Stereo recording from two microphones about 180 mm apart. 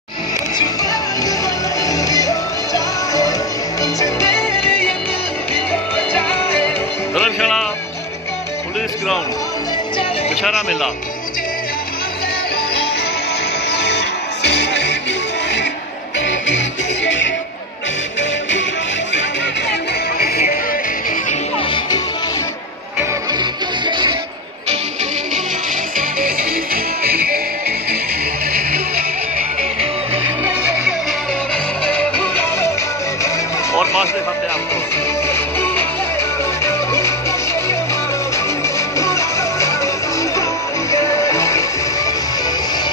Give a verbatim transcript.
धर्मशाला police ground Dussehra मेला। और पास दिखाते हैं आपको।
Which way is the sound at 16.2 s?
90° left.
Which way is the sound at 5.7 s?
10° left (ahead or behind).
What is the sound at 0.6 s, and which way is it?
Music, 20° left (ahead or behind).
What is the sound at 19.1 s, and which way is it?
Music, 70° left (ahead or behind).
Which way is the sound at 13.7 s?
70° left (ahead or behind).